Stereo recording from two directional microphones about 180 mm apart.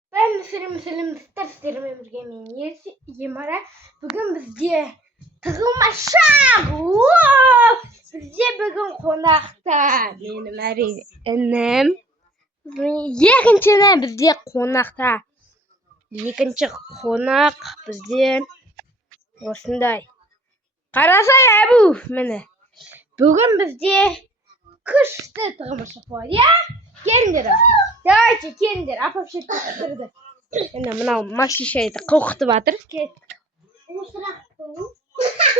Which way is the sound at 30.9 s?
5° right (ahead or behind).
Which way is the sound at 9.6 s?
45° right (ahead or behind).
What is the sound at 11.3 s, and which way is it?
A child's voice, 5° right (ahead or behind).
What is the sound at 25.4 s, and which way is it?
A child's voice, 35° right (ahead or behind).